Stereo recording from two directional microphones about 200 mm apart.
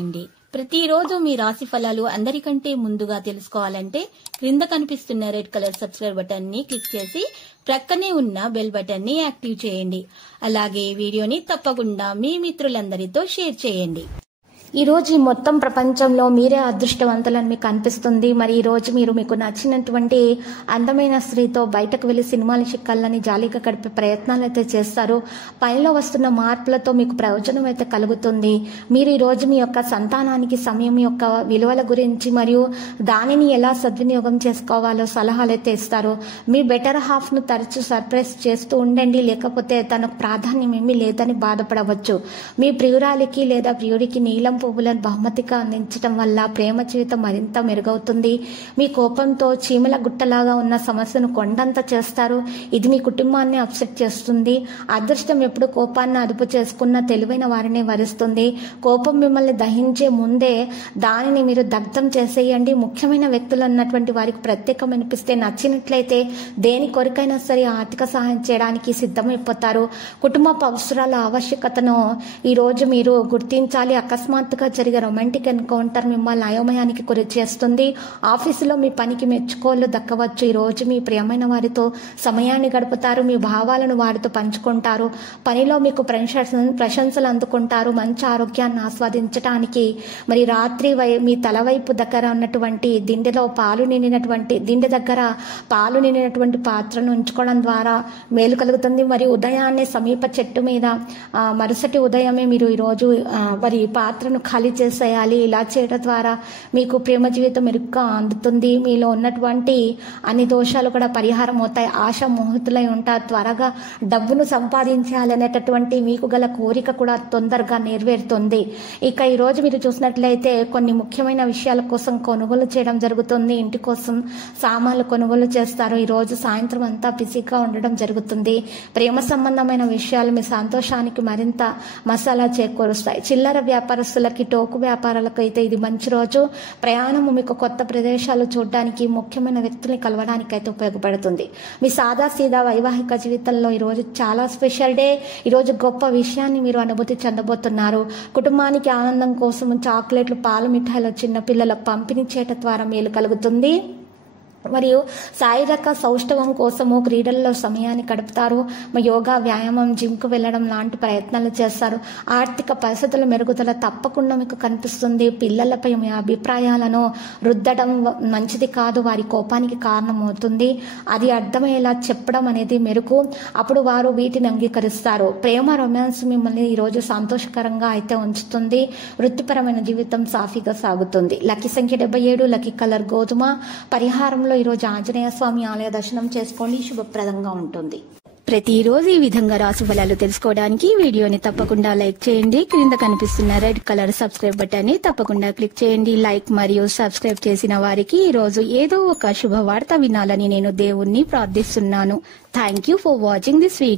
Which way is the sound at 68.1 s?
45° right (ahead or behind).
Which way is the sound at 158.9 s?
45° right (ahead or behind).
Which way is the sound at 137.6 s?
45° right (ahead or behind).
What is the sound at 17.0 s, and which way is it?
A woman's voice, 45° right (ahead or behind).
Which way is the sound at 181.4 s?
45° right (ahead or behind).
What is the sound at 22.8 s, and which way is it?
A woman's voice, 50° right (ahead or behind).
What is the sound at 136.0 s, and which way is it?
A woman's voice, 45° right (ahead or behind).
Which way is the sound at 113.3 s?
45° right (ahead or behind).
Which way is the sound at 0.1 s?
25° right (ahead or behind).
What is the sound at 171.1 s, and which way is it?
A woman's voice, 45° right (ahead or behind).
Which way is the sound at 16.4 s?
25° right (ahead or behind).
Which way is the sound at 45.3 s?
50° right (ahead or behind).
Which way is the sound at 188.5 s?
65° right (ahead or behind).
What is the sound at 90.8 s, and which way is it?
A woman's voice, 45° right (ahead or behind).